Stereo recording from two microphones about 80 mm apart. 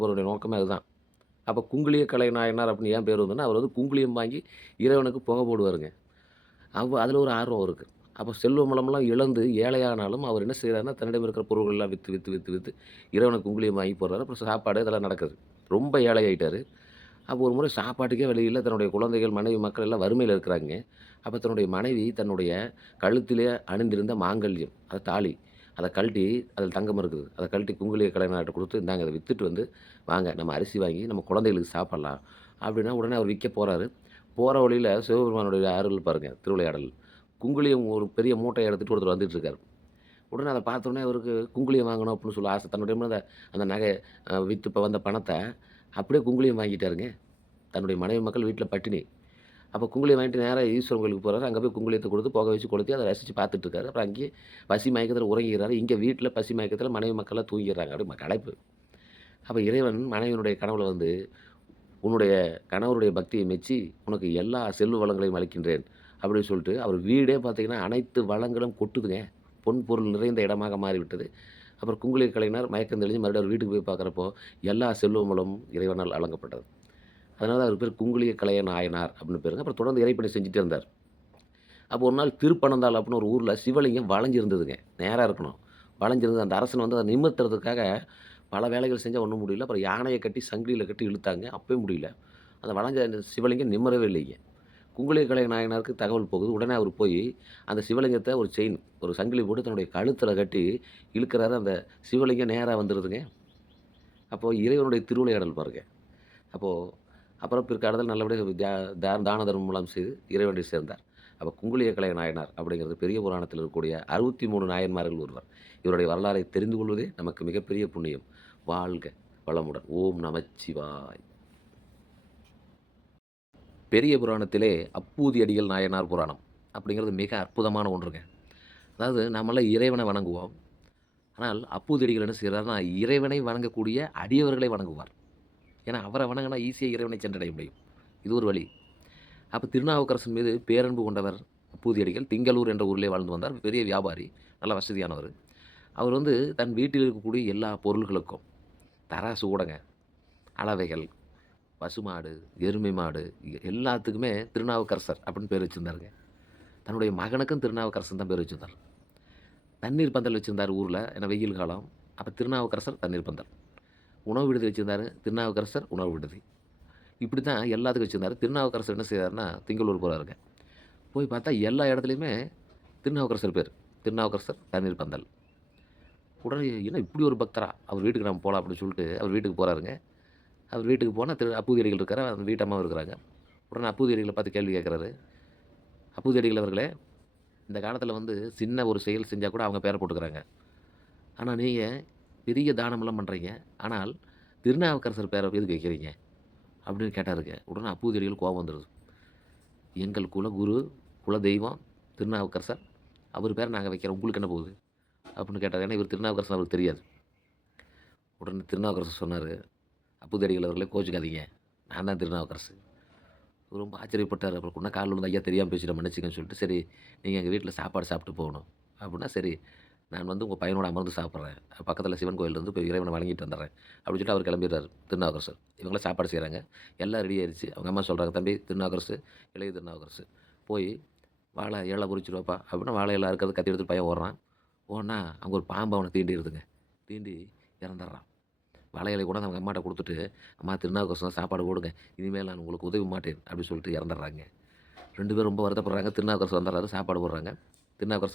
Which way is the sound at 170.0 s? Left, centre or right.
Centre.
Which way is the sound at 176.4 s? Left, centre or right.
Left.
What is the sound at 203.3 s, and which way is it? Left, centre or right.
Speech, centre.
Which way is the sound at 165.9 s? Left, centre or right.
Left.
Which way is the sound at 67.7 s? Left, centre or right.
Centre.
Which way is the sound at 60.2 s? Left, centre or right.
Centre.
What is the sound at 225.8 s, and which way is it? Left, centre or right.
Speech, centre.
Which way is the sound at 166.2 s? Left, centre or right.
Centre.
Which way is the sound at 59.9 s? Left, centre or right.
Left.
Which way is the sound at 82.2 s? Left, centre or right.
Centre.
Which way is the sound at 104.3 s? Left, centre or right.
Centre.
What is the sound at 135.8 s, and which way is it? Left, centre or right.
A man's voice, centre.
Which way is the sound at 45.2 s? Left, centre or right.
Centre.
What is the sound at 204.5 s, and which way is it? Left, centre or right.
Speech, centre.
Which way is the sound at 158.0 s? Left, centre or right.
Centre.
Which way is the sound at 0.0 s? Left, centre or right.
Left.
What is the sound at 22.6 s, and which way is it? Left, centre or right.
Speech, centre.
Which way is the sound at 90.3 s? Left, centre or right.
Centre.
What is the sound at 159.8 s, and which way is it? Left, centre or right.
Speech, left.